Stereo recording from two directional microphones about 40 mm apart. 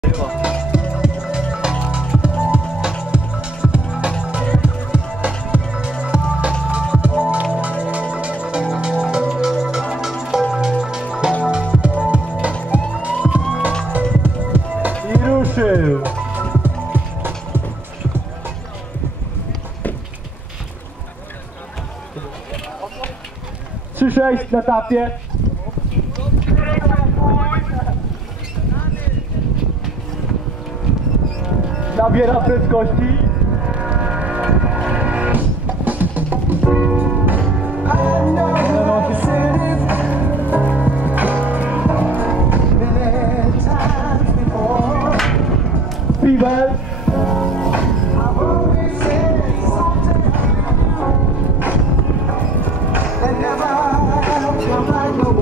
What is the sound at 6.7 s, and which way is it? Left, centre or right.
Music, right.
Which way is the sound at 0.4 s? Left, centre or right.
Right.